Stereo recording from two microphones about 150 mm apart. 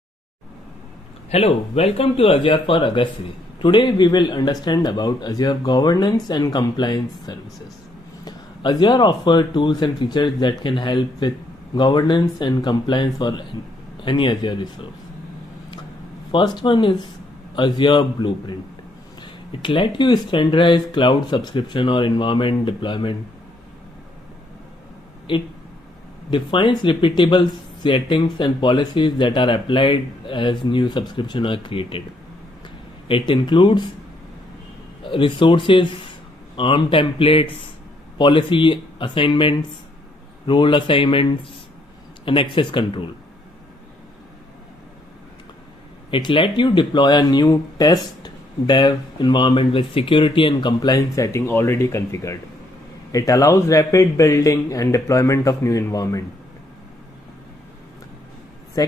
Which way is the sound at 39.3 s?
35° left (ahead or behind).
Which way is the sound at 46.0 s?
35° left (ahead or behind).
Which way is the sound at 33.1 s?
30° left (ahead or behind).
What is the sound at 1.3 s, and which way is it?
A man's voice, 45° left (ahead or behind).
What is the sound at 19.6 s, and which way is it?
Speech, 35° left (ahead or behind).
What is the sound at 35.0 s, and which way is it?
Speech, 35° left (ahead or behind).